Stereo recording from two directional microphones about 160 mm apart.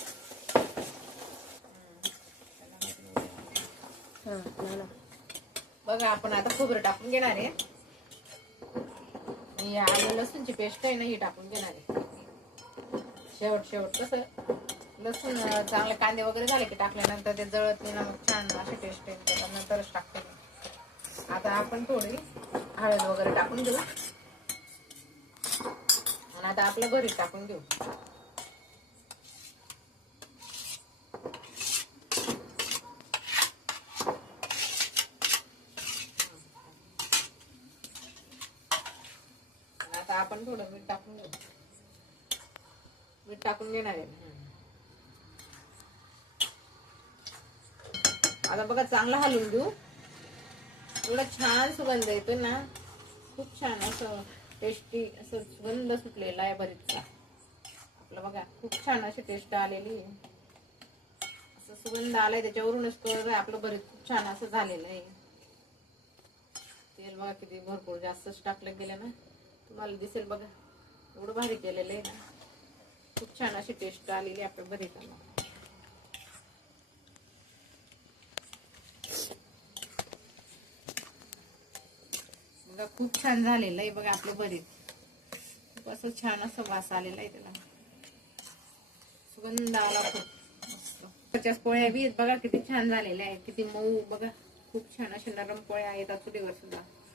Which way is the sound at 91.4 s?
55° right (ahead or behind).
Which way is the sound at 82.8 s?
55° right (ahead or behind).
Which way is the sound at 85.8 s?
50° right (ahead or behind).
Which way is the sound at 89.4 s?
40° right (ahead or behind).